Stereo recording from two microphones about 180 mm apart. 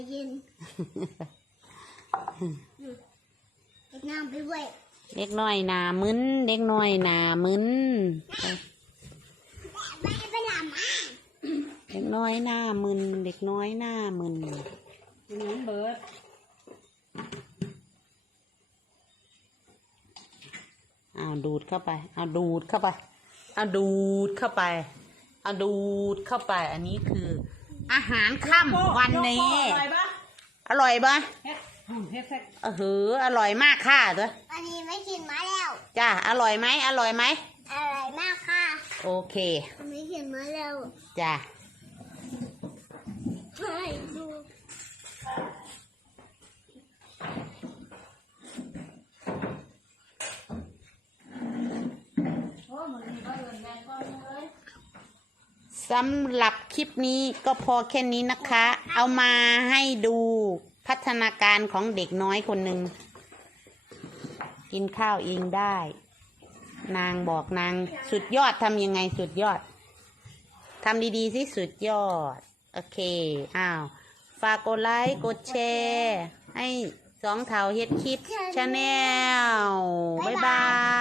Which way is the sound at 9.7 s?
Centre (ahead or behind).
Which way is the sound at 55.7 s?
Centre (ahead or behind).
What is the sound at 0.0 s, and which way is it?
A child's voice, centre (ahead or behind).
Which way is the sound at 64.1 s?
Centre (ahead or behind).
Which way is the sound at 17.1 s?
35° left (ahead or behind).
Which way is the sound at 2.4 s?
Centre (ahead or behind).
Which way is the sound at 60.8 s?
Centre (ahead or behind).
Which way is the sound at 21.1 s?
40° left (ahead or behind).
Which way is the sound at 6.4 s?
20° left (ahead or behind).